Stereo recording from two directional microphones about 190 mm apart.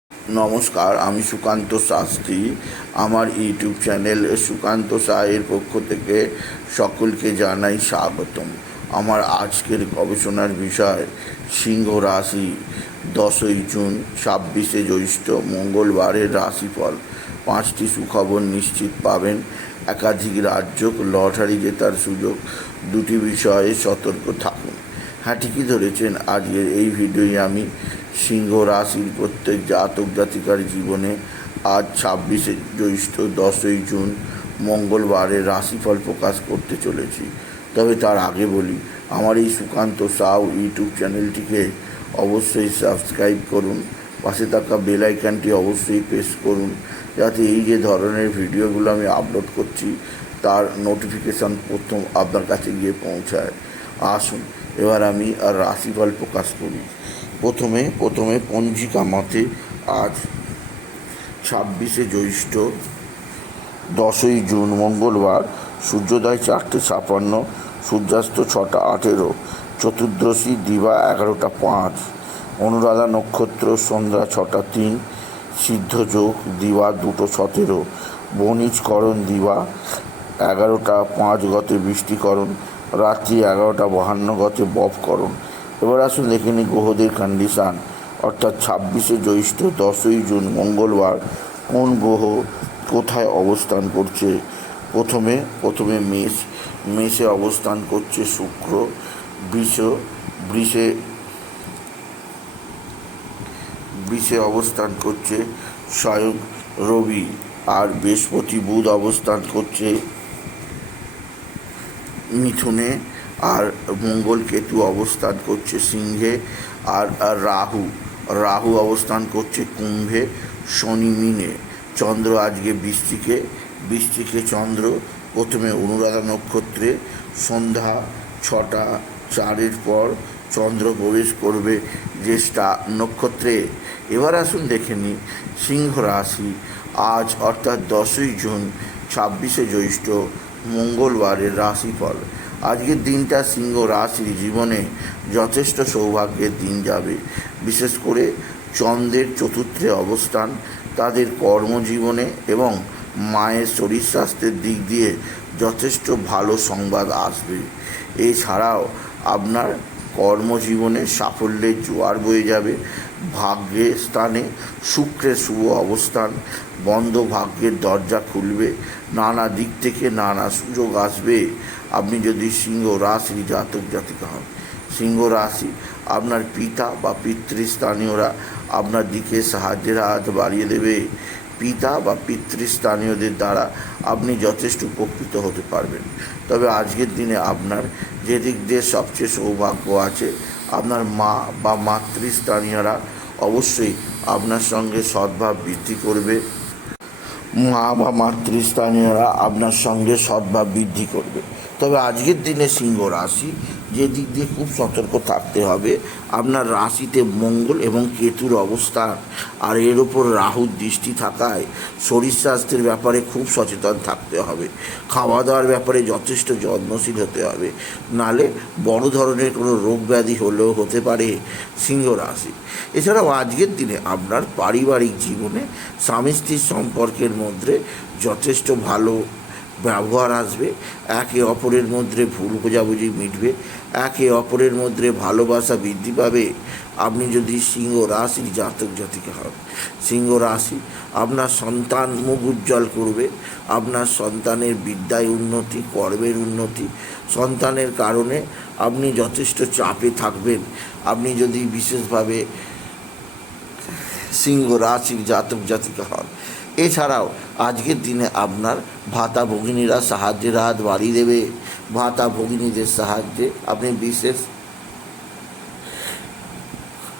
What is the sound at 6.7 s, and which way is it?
Speech, 10° left (ahead or behind).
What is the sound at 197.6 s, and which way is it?
Speech, 10° left (ahead or behind).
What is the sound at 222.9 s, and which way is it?
A man's voice, centre (ahead or behind).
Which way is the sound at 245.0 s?
5° left (ahead or behind).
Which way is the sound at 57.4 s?
5° right (ahead or behind).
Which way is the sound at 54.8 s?
10° left (ahead or behind).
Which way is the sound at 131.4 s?
15° right (ahead or behind).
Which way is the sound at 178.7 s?
10° right (ahead or behind).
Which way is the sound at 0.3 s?
Centre (ahead or behind).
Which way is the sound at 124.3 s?
35° right (ahead or behind).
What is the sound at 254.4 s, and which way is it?
A man's voice, centre (ahead or behind).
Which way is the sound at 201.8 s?
15° left (ahead or behind).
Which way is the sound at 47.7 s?
10° left (ahead or behind).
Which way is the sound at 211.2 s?
15° right (ahead or behind).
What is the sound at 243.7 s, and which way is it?
A man's voice, 5° left (ahead or behind).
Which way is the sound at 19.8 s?
5° left (ahead or behind).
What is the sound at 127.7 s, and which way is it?
Speech, 40° right (ahead or behind).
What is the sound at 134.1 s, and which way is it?
A man's voice, 10° right (ahead or behind).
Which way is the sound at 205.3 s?
10° left (ahead or behind).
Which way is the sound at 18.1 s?
10° left (ahead or behind).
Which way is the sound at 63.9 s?
15° left (ahead or behind).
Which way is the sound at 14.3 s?
10° left (ahead or behind).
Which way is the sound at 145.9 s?
5° right (ahead or behind).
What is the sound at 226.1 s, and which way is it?
A man's voice, centre (ahead or behind).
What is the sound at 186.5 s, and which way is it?
Speech, 10° right (ahead or behind).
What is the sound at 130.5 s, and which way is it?
Speech, 40° right (ahead or behind).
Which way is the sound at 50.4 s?
15° left (ahead or behind).